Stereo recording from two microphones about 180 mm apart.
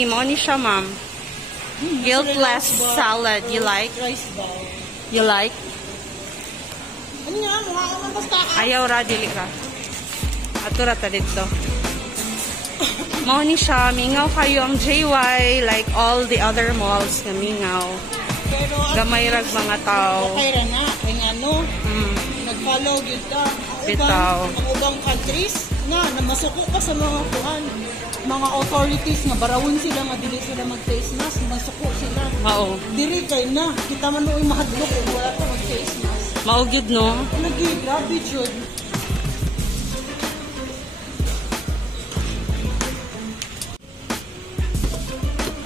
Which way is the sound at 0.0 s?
5° left (ahead or behind).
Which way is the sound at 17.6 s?
Centre (ahead or behind).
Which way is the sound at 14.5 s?
10° left (ahead or behind).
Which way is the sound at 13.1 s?
5° left (ahead or behind).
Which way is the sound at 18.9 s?
5° left (ahead or behind).